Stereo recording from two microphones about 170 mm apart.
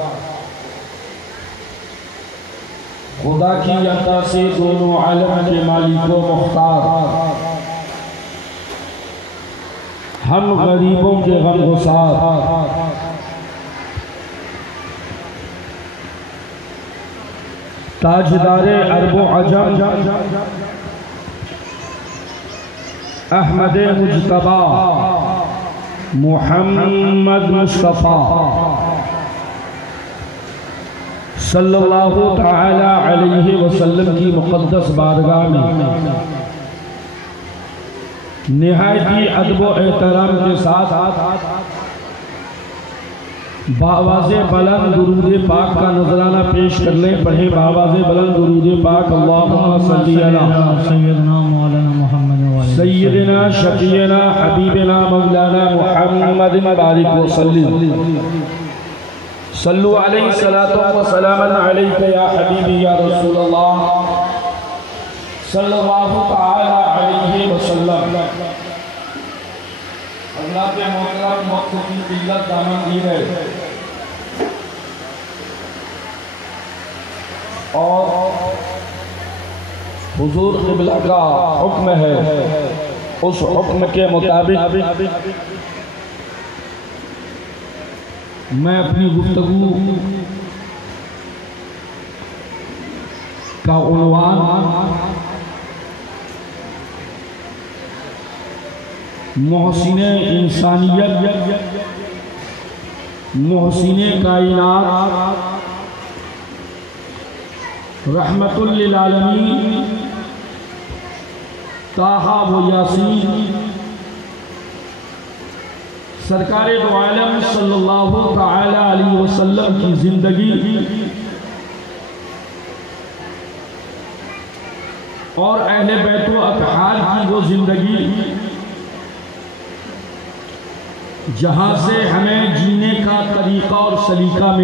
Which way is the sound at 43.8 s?
60° left (ahead or behind).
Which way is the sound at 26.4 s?
70° left (ahead or behind).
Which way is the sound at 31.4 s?
85° left.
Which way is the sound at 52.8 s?
70° left (ahead or behind).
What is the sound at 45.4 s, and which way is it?
A man's voice, 75° left (ahead or behind).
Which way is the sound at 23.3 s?
65° left (ahead or behind).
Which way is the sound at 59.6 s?
40° left (ahead or behind).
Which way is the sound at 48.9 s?
70° left (ahead or behind).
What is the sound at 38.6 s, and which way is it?
A man's voice, 65° left (ahead or behind).